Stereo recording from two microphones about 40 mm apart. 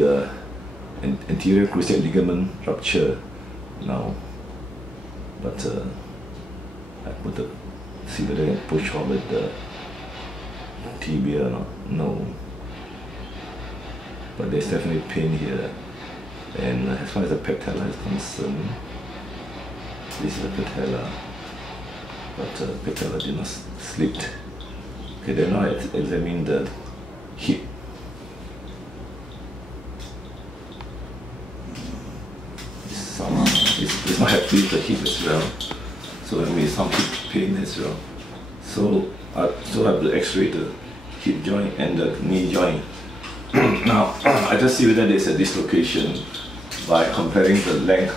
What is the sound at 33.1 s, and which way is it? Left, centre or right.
Speech, centre.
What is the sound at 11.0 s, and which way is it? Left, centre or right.
Speech, centre.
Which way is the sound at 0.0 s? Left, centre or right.
Centre.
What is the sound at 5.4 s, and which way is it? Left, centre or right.
Speech, right.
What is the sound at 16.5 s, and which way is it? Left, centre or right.
Speech, centre.